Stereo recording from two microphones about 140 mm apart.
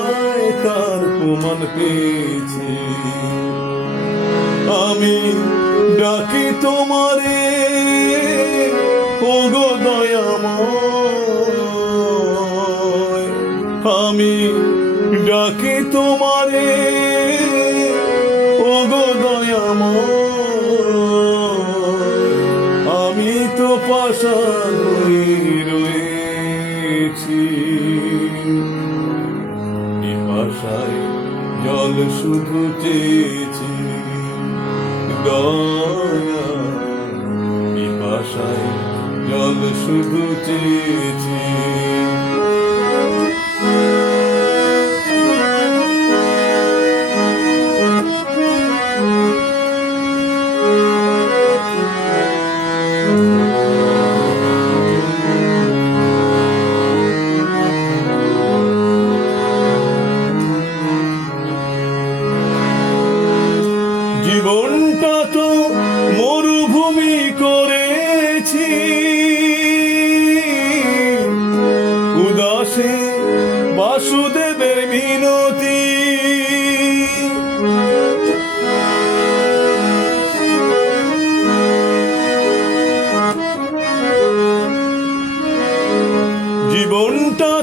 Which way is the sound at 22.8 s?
15° left (ahead or behind).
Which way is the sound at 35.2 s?
10° left (ahead or behind).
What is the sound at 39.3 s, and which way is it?
Music, 15° left (ahead or behind).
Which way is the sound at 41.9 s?
45° left (ahead or behind).